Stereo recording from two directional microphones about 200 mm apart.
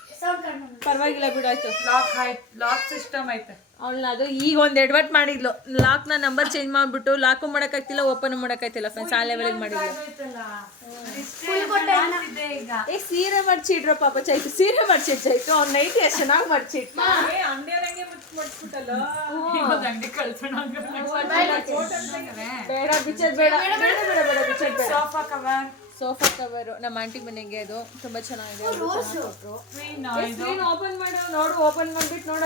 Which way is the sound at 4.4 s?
10° left (ahead or behind).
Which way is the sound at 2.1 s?
5° right (ahead or behind).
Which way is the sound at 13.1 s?
40° left (ahead or behind).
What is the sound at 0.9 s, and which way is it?
A woman's voice, 35° left (ahead or behind).